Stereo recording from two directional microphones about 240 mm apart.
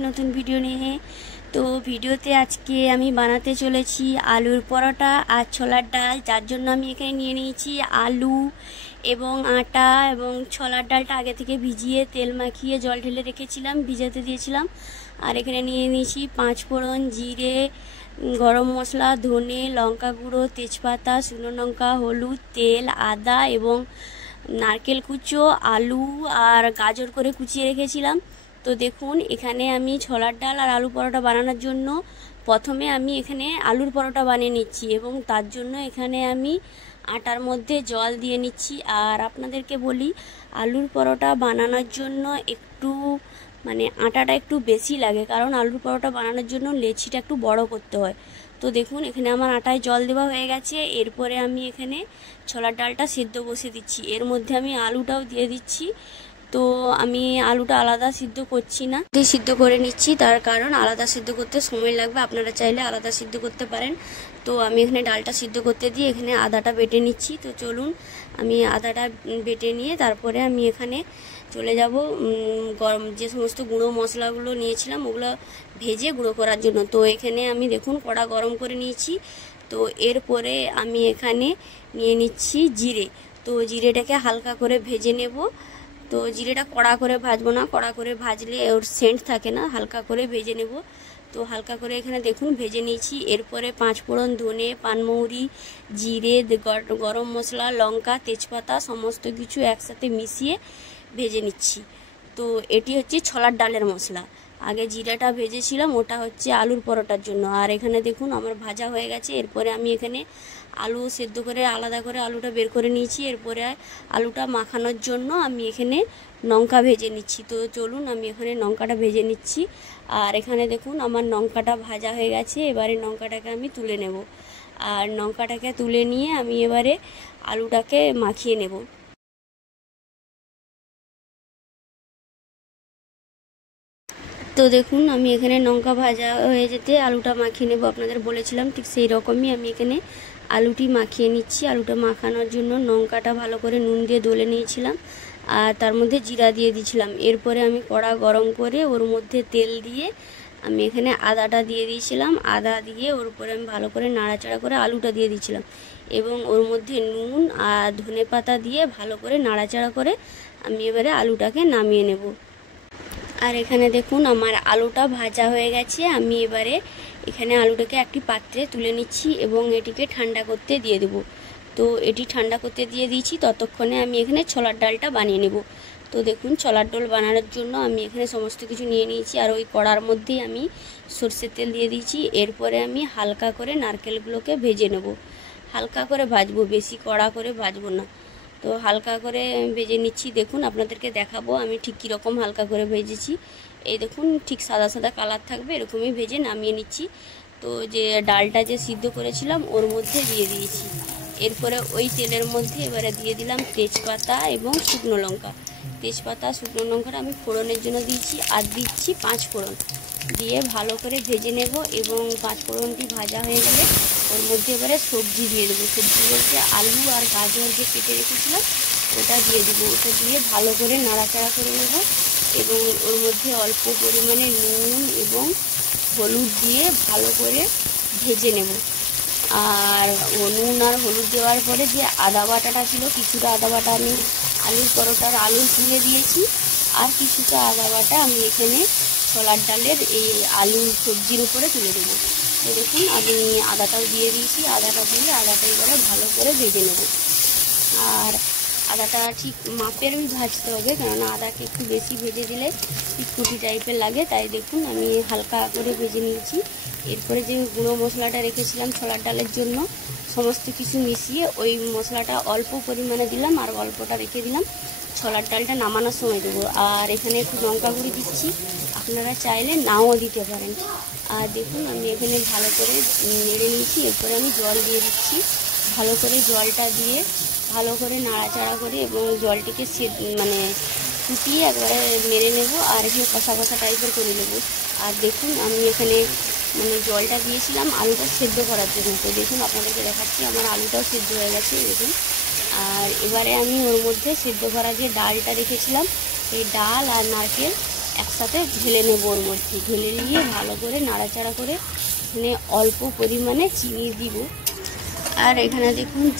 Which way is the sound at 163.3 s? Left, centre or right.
Left.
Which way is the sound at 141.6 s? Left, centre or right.
Left.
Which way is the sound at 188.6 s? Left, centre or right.
Left.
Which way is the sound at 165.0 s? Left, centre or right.
Left.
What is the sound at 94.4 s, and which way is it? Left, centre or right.
Speech, left.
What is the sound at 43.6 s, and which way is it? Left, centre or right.
Speech, left.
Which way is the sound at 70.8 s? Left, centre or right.
Left.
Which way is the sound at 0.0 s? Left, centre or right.
Left.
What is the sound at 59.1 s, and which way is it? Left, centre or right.
Speech, left.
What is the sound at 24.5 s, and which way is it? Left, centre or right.
Speech, left.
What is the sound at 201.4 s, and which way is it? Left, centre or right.
Speech, centre.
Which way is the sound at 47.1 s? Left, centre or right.
Left.